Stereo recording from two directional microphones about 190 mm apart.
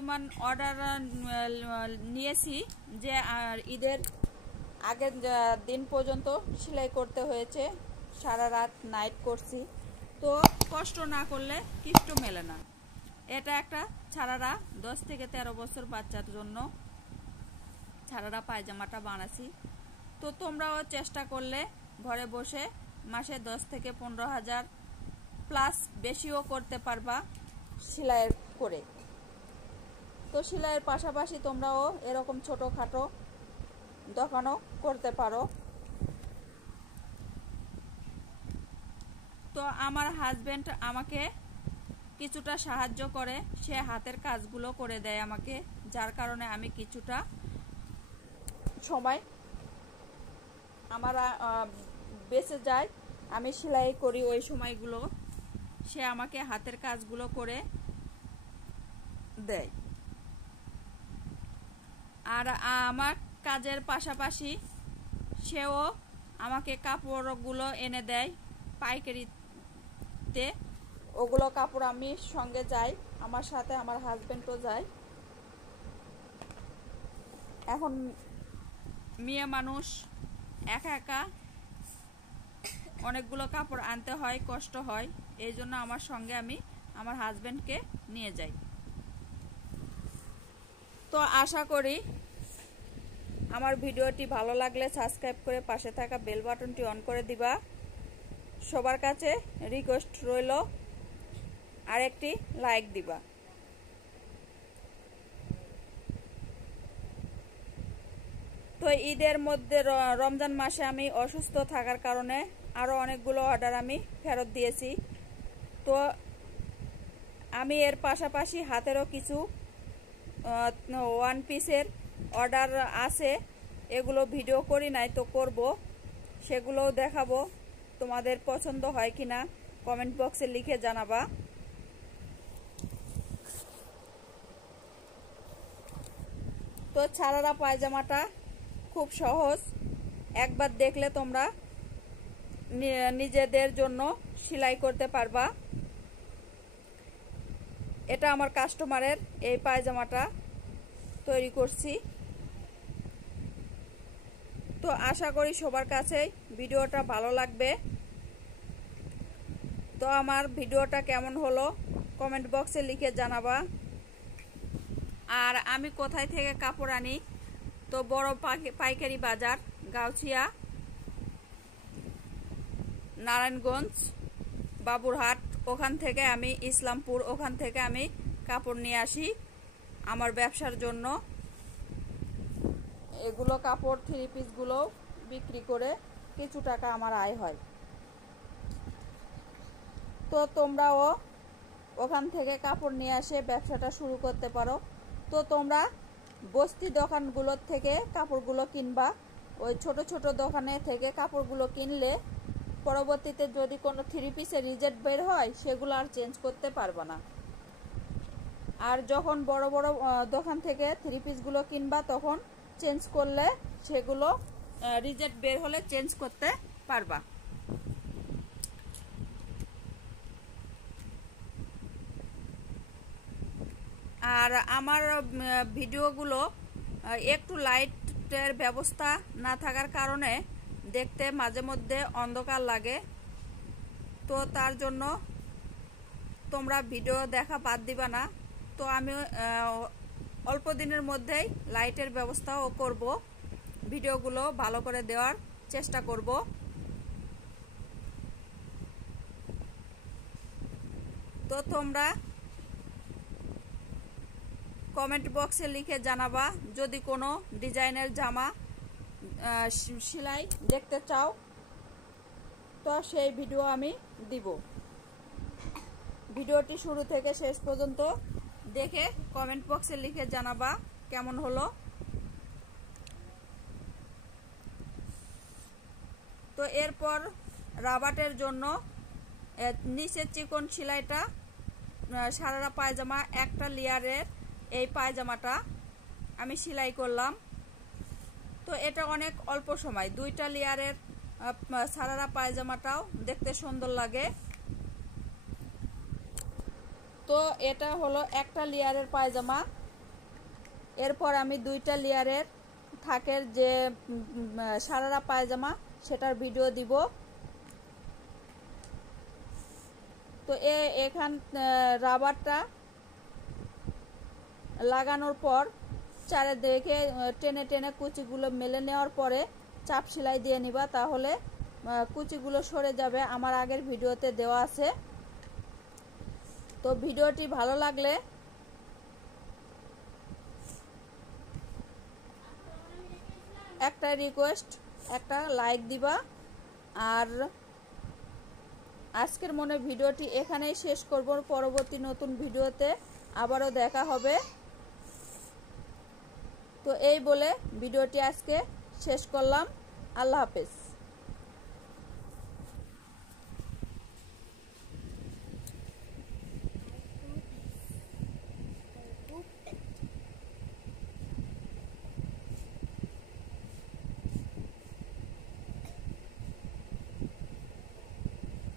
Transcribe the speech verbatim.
মান অর্ডার নিয়েছি যে ঈদের আগের দিন পর্যন্ত সেলাই করতে হয়েছে, সারা রাত নাইট করছি, তো কষ্ট না করলে কিষ্ট মেলে না। এটা একটা ছাড়ারা দশ থেকে তেরো বছর বাচ্চার জন্য ছাড়ারা পায়জামাটা বানাচ্ছি। তো তোমরাও চেষ্টা করলে ঘরে বসে মাসে দশ থেকে পনেরো হাজার প্লাস বেশিও করতে পারবা সেলাইয়ের করে। তো সেলাইয়ের পাশাপাশি তোমরাও এরকম ছোটোখাটো দোকানও করতে পারো। তো আমার হাজবেন্ড আমাকে কিছুটা সাহায্য করে, সে হাতের কাজগুলো করে দেয় আমাকে, যার কারণে আমি কিছুটা সময় আমার বেঁচে যায়, আমি সেলাই করি ওই সময়গুলো, সে আমাকে হাতের কাজগুলো করে দেয়। আর আমার কাজের পাশাপাশি সেও আমাকে কাপড়গুলো এনে দেয় পাইকারিতে, ওগুলো কাপড় আমি সঙ্গে যাই, আমার সাথে আমার হাজবেন্ডও যায়। এখন মেয়ে মানুষ একা একা অনেকগুলো কাপড় আনতে হয়, কষ্ট হয়, এই জন্য আমার সঙ্গে আমি আমার হাজবেন্ডকে নিয়ে যাই। তো আশা করি আমার ভিডিওটি ভালো লাগলে সাবস্ক্রাইব করে পাশে থাকা বেল বাটনটি অন করে দিবা। সবার কাছে রিকোয়েস্ট রইল আর একটি লাইক দিবা। তো ঈদের মধ্যে রমজান মাসে আমি অসুস্থ থাকার কারণে আরও অনেকগুলো অর্ডার আমি ফেরত দিয়েছি। তো আমি এর পাশাপাশি হাতেরও কিছু ওয়ান পিসের অর্ডার আছে, এগুলো ভিডিও করি নাই, তো করব, সেগুলোও দেখাবো। তোমাদের পছন্দ হয় কিনা কমেন্ট বক্সে লিখে জানাবা। তো ছাড়ারা পায়জামাটা খুব সহজ, একবার দেখলে তোমরা নিজেদের জন্য সেলাই করতে পারবা। এটা আমার কাস্টমারের এই পায়জামাটা তৈরি করছি। তো আশা করি সবার কাছেই ভিডিওটা ভালো লাগবে। তো আমার ভিডিওটা কেমন হলো কমেন্ট বক্সে লিখে জানাবা। আর আমি কোথায় থেকে কাপড় আনি, তো বড় পাইকারি বাজার গাউছিয়া, নারায়ণগঞ্জ, বাবুরহাট, ওখান থেকে আমি ইসলামপুর, ওখান থেকে আমি কাপড় নিয়ে আসি আমার ব্যবসার জন্য। এগুলো কাপড় থ্রি পিসগুলো বিক্রি করে কিছু টাকা আমার আয় হয়। তো তোমরাও ওখান থেকে কাপড় নিয়ে এসে ব্যবসাটা শুরু করতে পারো। তো তোমরা বস্তি দোকানগুলোর থেকে কাপড়গুলো কিনবা। ওই ছোট ছোট দোকানে থেকে কাপড়গুলো কিনলে পরবর্তীতে যদি কোনো থ্রি পিসের রিজেক্ট বের হয় সেগুলো আর চেঞ্জ করতে পারবে না। আর যখন বড় বড় দোকান থেকে থ্রি পিসগুলো কিনবা তখন চেঞ্জ করলে সেগুলো রিজেক্ট বের হলে চেঞ্জ করতে পারবা। আর আমার ভিডিওগুলো একটু লাইটের ব্যবস্থা না থাকার কারণে দেখতে মাঝে মধ্যে অন্ধকার লাগে। তো তার জন্য তোমরা ভিডিও দেখা বাদ দিবা না। তো আমি অল্প দিনের মধ্যেই লাইটের ব্যবস্থাও করব, ভিডিওগুলো ভালো করে দেওয়ার চেষ্টা করব। তো তোমরা কমেন্ট বক্সে লিখে জানাবা যদি কোনো ডিজাইনের জামা সেলাই দেখতে চাও, তো সেই ভিডিও আমি দিব। ভিডিওটি শুরু থেকে শেষ পর্যন্ত দেখে কমেন্ট বক্সে লিখে জানাবা কেমন হলো। তো এরপর রাবাটের জন্য নিচের চিকন সেলাইটা সারারা পায়জামা একটা লেয়ারের এই পায়জামাটা আমি সেলাই করলাম। তো এটা অনেক অল্প সময়, দুইটা লেয়ারের সারারা পায়জামাটাও দেখতে সুন্দর লাগে। তো এটা হলো একটা লেয়ারের পায়জামা। এরপর আমি দুইটা লেয়ারের থাকের যে সারারা পায়জামা সেটার ভিডিও দিব। তো এ এখান রাবারটা লাগানোর পর চারিদিকে টেনে টেনে কুচিগুলো মেলে নেওয়ার পরে চাপ সেলাই দিয়ে নিবা, তাহলে কুচিগুলো সরে যাবে। আমার আগের ভিডিওতে দেওয়া আছে। তো ভিডিওটি ভালো লাগলে একটা রিকোয়েস্ট, একটা লাইক দিবা। আর আজকের মনে ভিডিওটি এখানেই শেষ করব। পরবর্তী নতুন ভিডিওতে আবারও দেখা হবে। তো এই বলে ভিডিওটি আজকে শেষ করলাম। আল্লাহ হাফেজ।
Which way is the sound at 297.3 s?
25° left (ahead or behind).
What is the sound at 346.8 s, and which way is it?
A woman's voice, 20° left (ahead or behind).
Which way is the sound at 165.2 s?
5° left (ahead or behind).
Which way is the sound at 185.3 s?
20° left (ahead or behind).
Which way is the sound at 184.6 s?
25° left (ahead or behind).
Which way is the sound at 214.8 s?
35° left (ahead or behind).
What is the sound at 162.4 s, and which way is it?
A woman's voice, 10° left (ahead or behind).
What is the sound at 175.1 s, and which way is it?
A woman's voice, 10° left (ahead or behind).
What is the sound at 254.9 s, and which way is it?
Speech, 15° left (ahead or behind).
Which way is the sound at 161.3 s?
15° left (ahead or behind).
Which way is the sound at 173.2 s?
5° left (ahead or behind).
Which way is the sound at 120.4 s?
10° left (ahead or behind).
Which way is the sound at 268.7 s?
20° left (ahead or behind).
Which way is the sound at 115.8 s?
10° left (ahead or behind).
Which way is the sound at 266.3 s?
25° left (ahead or behind).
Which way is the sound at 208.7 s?
25° left (ahead or behind).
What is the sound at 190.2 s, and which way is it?
A woman's voice, 15° left (ahead or behind).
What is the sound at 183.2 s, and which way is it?
A woman's voice, 20° left (ahead or behind).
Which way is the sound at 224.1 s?
15° left (ahead or behind).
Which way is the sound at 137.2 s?
15° left (ahead or behind).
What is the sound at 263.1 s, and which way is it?
Speech, 20° left (ahead or behind).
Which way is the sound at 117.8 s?
10° left (ahead or behind).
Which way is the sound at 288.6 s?
10° left (ahead or behind).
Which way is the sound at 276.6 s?
15° left (ahead or behind).